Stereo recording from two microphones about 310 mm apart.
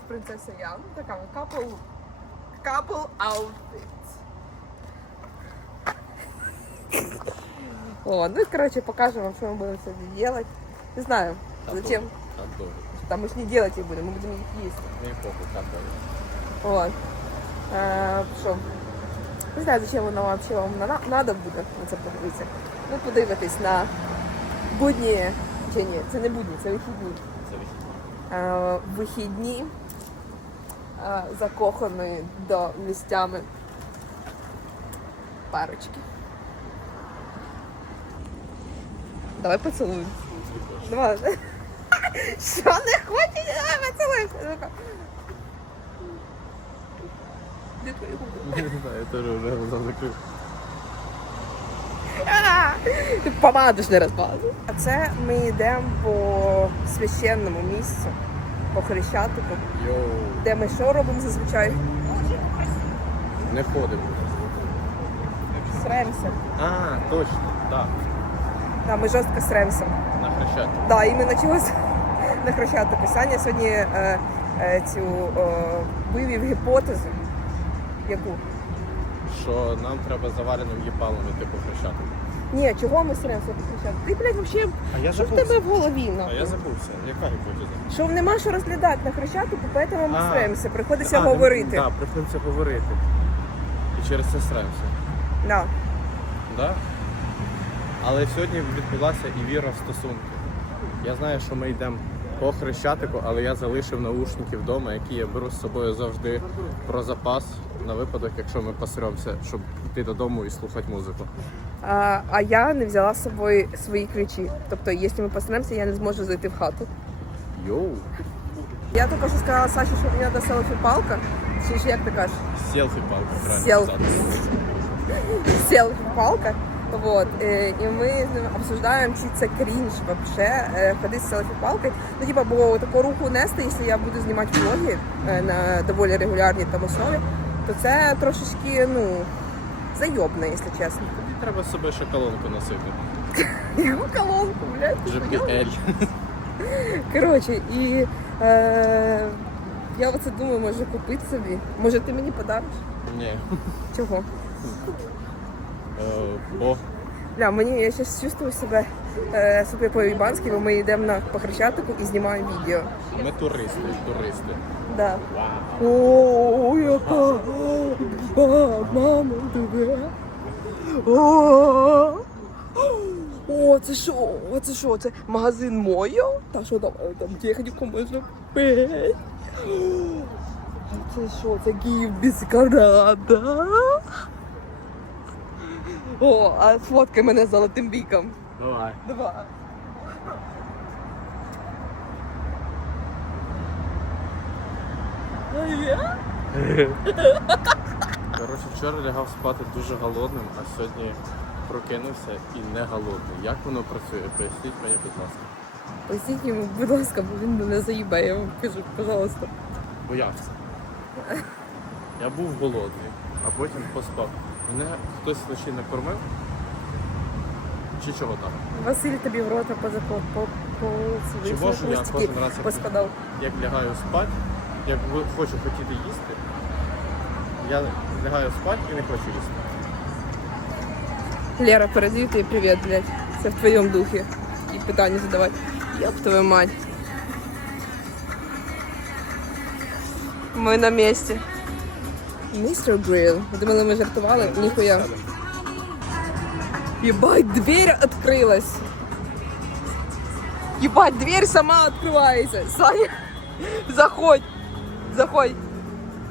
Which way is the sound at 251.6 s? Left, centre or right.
Left.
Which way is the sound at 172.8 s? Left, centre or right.
Left.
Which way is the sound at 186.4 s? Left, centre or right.
Left.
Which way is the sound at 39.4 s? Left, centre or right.
Centre.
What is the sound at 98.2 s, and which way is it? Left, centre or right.
Speech, centre.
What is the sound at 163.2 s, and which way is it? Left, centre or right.
Speech, left.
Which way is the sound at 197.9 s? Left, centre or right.
Centre.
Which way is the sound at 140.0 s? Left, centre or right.
Centre.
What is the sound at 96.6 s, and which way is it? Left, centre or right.
Speech, centre.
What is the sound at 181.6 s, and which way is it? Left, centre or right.
Speech, centre.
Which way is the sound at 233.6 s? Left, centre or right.
Centre.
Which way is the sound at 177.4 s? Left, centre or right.
Centre.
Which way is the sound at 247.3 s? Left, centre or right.
Centre.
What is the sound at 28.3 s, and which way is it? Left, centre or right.
Speech, centre.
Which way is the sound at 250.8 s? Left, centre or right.
Centre.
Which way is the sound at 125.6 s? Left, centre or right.
Centre.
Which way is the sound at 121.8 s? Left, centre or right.
Centre.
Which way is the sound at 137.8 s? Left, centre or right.
Centre.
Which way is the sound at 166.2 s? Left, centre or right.
Centre.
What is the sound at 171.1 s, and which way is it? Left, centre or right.
Speech, centre.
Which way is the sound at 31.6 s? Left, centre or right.
Centre.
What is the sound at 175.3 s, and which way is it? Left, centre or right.
Speech, centre.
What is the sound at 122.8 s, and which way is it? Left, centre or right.
Speech, left.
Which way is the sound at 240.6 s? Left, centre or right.
Centre.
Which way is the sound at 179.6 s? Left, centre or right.
Centre.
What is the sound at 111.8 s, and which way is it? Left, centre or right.
Speech, centre.